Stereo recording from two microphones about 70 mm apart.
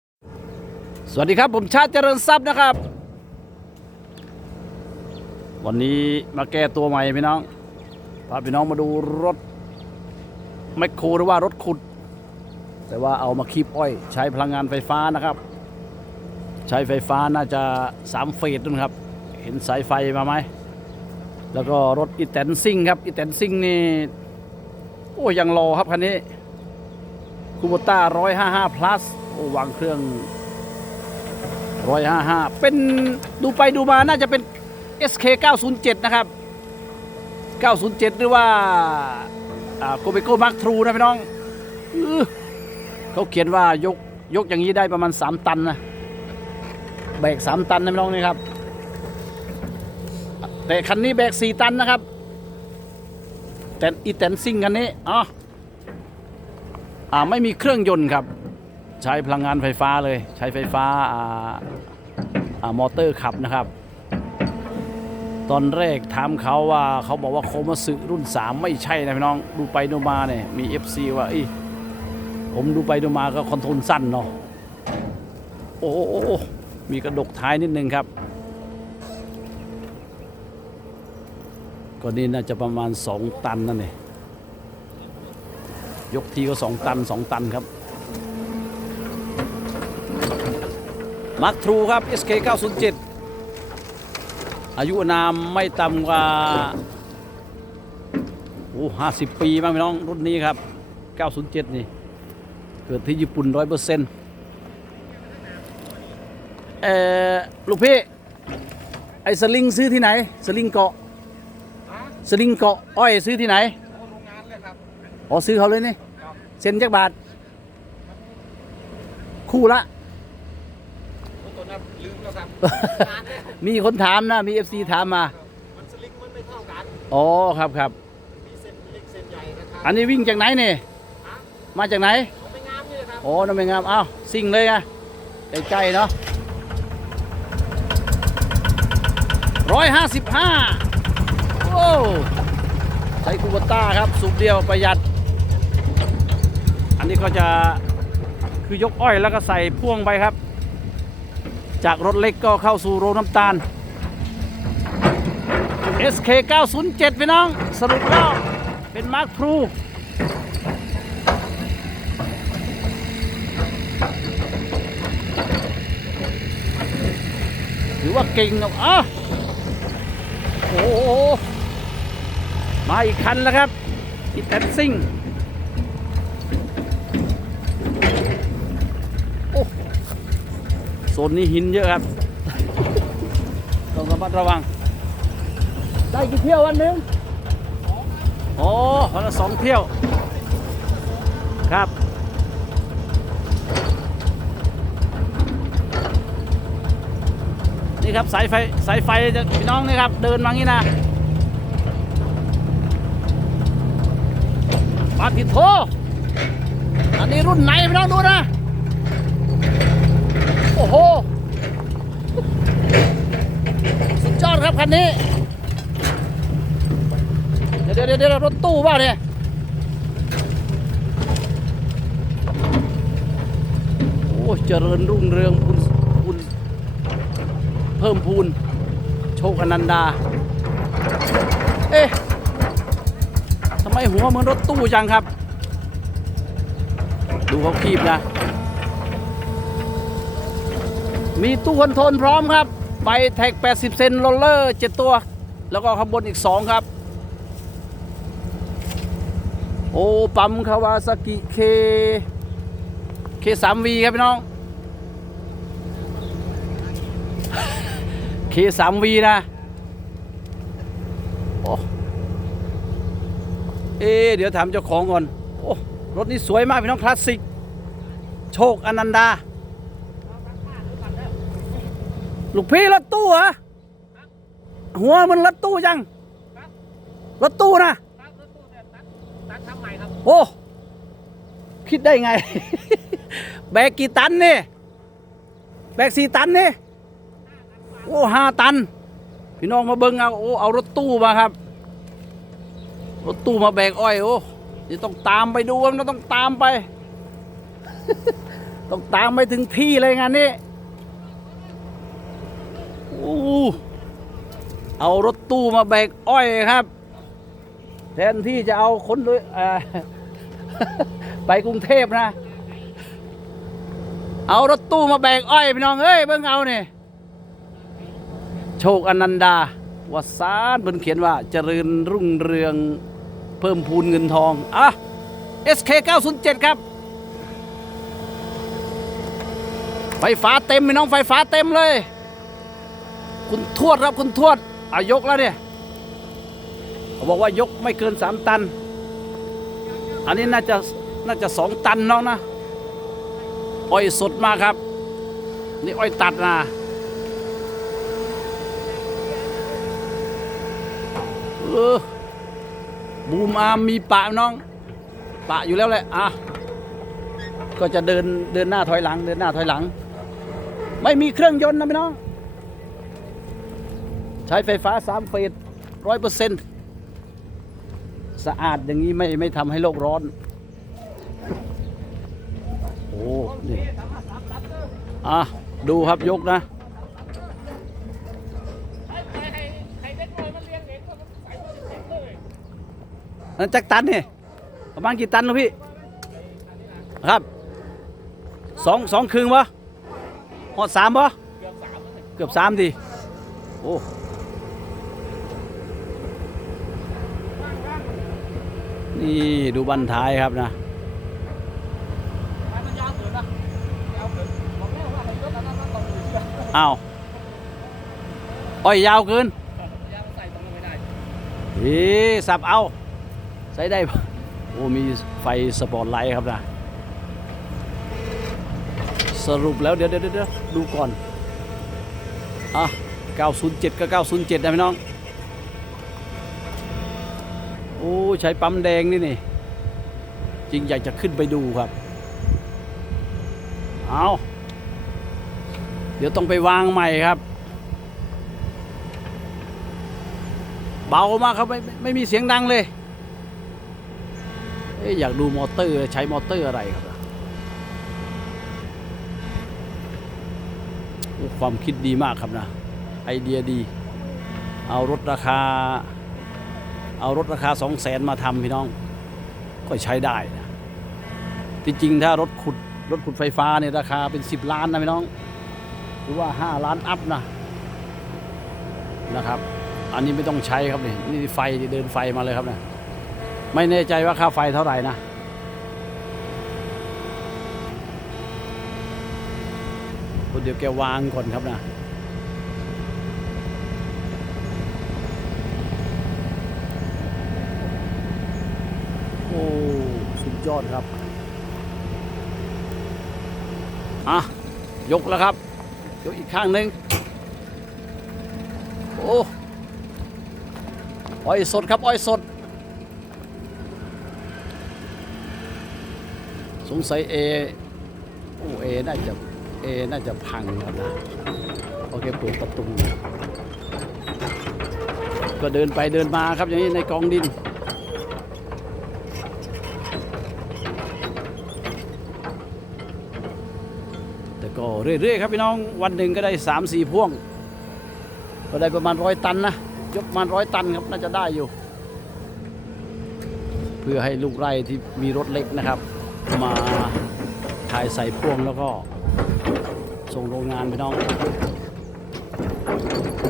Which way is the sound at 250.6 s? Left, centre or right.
Left.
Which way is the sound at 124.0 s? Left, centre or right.
Centre.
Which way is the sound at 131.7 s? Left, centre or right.
Centre.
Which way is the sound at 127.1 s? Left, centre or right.
Centre.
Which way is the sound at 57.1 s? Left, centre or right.
Centre.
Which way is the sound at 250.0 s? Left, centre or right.
Centre.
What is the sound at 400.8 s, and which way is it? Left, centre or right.
Vehicle, centre.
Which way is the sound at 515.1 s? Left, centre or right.
Centre.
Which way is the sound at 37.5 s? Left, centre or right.
Centre.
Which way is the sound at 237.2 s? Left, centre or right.
Centre.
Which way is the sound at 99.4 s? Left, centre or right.
Centre.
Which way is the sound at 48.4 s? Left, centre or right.
Left.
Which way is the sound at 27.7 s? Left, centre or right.
Left.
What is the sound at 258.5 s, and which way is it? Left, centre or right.
Speech, centre.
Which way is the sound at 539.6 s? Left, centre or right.
Centre.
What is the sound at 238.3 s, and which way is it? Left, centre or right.
Mechanisms, centre.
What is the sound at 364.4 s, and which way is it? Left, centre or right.
Speech, centre.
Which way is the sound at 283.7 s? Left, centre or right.
Centre.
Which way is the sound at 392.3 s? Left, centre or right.
Centre.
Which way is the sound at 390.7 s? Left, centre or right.
Centre.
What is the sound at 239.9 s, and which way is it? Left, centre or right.
Vehicle, left.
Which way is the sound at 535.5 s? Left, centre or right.
Centre.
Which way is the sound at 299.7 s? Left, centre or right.
Left.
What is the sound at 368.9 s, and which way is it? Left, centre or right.
Speech, left.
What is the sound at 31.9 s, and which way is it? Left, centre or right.
A man's voice, centre.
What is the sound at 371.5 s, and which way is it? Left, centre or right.
Clip-clop, right.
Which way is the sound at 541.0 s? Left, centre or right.
Centre.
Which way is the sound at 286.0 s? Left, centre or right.
Right.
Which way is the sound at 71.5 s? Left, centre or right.
Right.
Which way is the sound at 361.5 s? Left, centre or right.
Left.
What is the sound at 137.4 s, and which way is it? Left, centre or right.
Engine, right.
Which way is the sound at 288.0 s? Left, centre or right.
Right.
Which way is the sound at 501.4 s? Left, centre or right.
Centre.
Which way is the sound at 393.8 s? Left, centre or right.
Right.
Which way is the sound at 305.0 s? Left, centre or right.
Centre.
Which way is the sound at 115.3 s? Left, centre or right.
Left.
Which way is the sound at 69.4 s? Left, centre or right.
Right.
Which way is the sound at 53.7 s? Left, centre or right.
Centre.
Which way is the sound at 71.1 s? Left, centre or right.
Centre.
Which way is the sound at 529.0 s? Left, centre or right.
Centre.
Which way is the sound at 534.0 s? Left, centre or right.
Centre.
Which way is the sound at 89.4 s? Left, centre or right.
Right.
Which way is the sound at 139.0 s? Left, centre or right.
Centre.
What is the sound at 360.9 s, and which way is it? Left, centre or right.
A man's voice, centre.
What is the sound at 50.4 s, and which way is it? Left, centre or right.
Speech, centre.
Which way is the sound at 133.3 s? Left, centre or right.
Centre.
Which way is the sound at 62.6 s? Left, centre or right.
Centre.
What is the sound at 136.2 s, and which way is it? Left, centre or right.
Vehicle, right.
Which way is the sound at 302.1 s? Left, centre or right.
Left.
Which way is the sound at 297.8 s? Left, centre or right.
Left.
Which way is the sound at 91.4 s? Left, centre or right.
Centre.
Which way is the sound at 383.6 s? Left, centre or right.
Centre.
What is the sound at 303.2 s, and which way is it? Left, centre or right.
Speech, centre.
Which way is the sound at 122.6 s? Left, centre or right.
Left.